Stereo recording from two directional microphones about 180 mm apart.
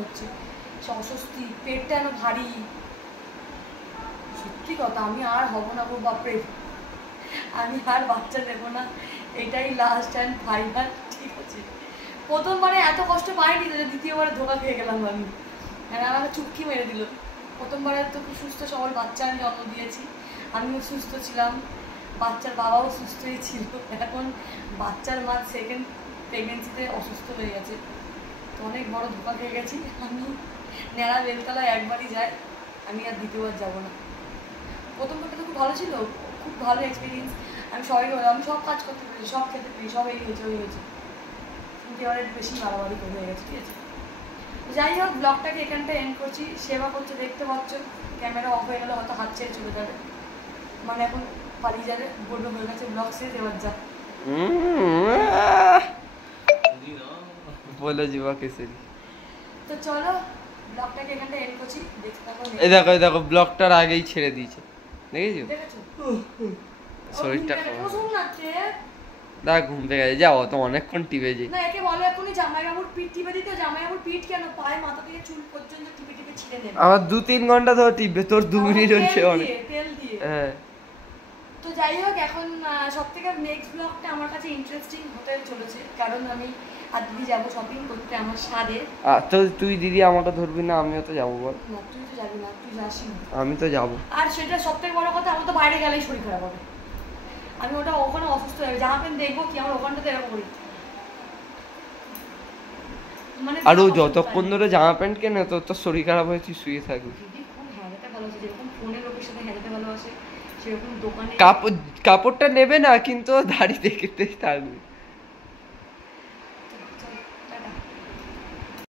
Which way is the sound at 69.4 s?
5° right (ahead or behind).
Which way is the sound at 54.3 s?
5° left (ahead or behind).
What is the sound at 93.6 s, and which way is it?
Speech, 15° right (ahead or behind).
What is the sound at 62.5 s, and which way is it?
A man's voice, centre (ahead or behind).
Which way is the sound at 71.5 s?
15° right (ahead or behind).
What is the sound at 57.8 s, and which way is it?
A man's voice, 5° right (ahead or behind).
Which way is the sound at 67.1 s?
Centre (ahead or behind).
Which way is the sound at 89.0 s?
10° right (ahead or behind).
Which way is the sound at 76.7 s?
15° right (ahead or behind).